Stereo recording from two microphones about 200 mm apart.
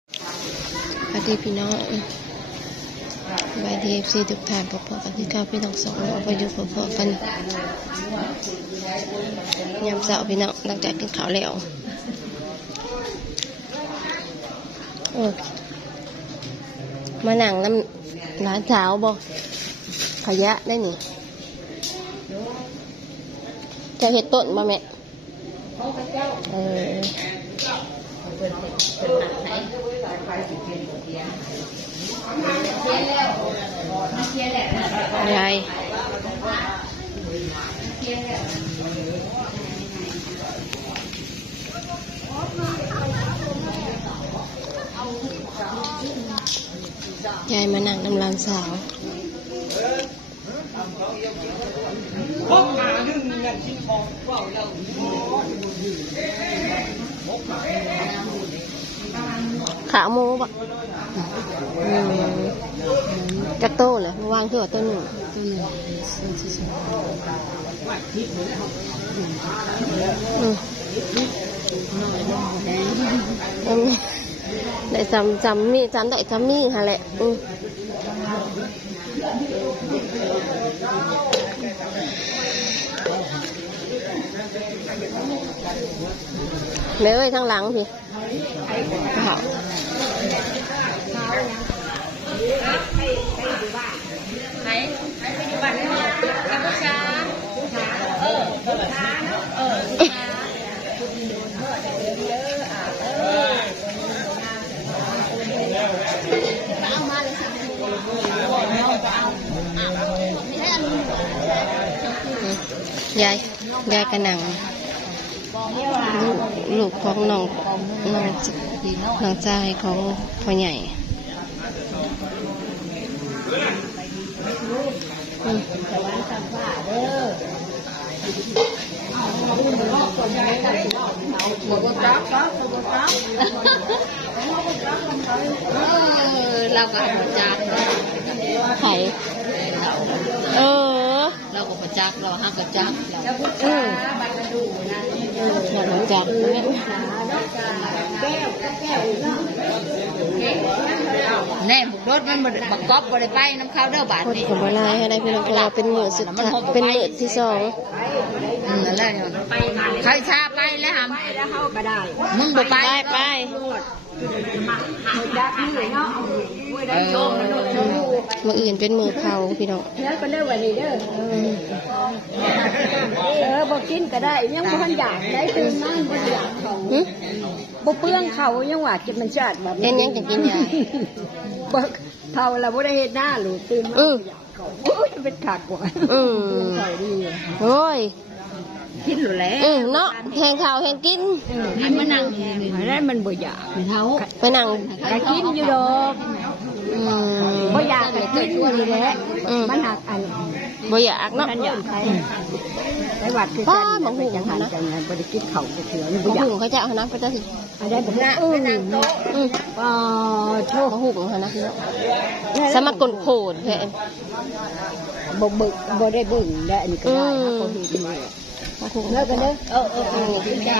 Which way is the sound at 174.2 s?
10° left (ahead or behind).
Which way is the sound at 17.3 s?
10° right (ahead or behind).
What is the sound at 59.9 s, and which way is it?
A woman's voice, 10° right (ahead or behind).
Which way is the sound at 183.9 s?
15° right (ahead or behind).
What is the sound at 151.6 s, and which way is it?
A woman's voice, 55° right (ahead or behind).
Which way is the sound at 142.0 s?
40° right (ahead or behind).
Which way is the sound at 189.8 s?
20° right (ahead or behind).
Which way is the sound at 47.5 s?
15° left (ahead or behind).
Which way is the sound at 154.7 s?
20° left (ahead or behind).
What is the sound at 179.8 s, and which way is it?
Speech, 15° right (ahead or behind).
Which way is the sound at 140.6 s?
30° right (ahead or behind).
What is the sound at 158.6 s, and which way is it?
Speech, 50° right (ahead or behind).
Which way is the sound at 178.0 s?
20° left (ahead or behind).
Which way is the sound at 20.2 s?
15° right (ahead or behind).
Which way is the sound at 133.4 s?
40° right (ahead or behind).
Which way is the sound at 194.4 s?
15° right (ahead or behind).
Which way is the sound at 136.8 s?
40° right (ahead or behind).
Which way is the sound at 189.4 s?
40° right (ahead or behind).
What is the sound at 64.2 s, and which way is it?
Speech, 30° right (ahead or behind).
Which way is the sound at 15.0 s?
20° right (ahead or behind).